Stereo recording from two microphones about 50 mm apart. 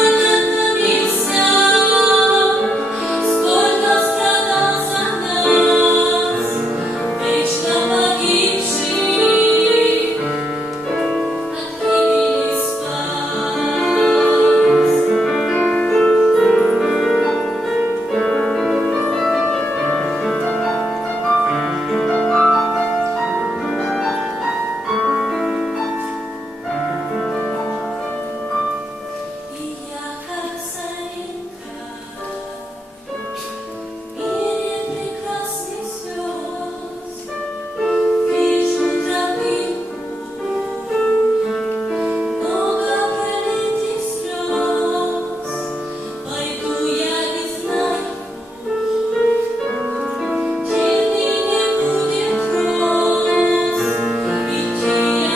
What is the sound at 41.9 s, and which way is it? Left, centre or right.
Music, centre.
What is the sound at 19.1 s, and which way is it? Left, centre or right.
Music, centre.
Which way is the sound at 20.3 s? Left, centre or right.
Left.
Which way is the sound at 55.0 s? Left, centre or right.
Centre.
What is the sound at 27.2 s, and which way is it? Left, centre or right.
Music, left.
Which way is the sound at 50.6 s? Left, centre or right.
Centre.